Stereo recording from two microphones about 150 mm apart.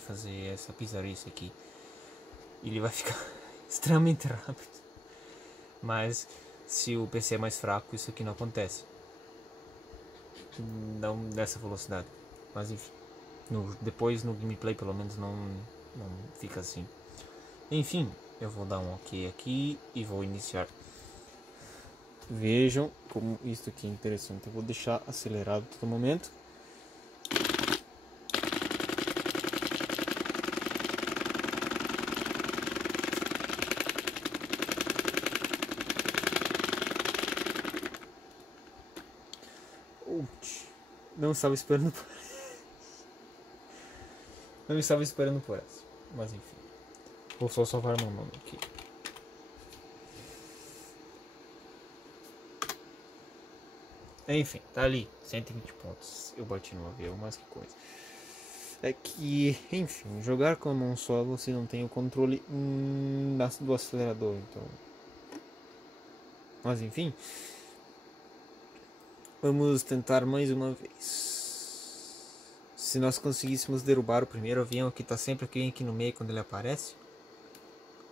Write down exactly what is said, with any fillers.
fazer essa bizarrice aqui. Ele vai ficar extremamente rápido. Mas se o P C é mais fraco, isso aqui não acontece. Não nessa velocidade. Mas enfim. No, depois no gameplay pelo menos não, não fica assim. Enfim, eu vou dar um ok aqui e vou iniciar. Vejam como isso aqui é interessante. Eu vou deixar acelerado todo momento. Não estava esperando por Não estava esperando por essa. Mas enfim. Vou só salvar meu nome aqui. Enfim, tá ali. cento e vinte pontos. Eu bati no avião, mas que coisa. É que, enfim, jogar com a mão só você não tem o controle hum, do acelerador. Então. Mas enfim. Vamos tentar mais uma vez. Se nós conseguíssemos derrubar o primeiro avião que está sempre aqui, aqui no meio quando ele aparece.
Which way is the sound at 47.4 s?
5° left (ahead or behind).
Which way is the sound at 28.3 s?
5° left (ahead or behind).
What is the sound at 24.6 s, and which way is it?
Speech, 20° right (ahead or behind).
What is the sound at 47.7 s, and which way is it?
Speech, 30° left (ahead or behind).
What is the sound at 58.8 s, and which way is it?
Speech, 5° right (ahead or behind).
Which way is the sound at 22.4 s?
5° right (ahead or behind).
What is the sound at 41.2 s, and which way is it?
Speech, centre (ahead or behind).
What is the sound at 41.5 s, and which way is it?
Speech, 20° right (ahead or behind).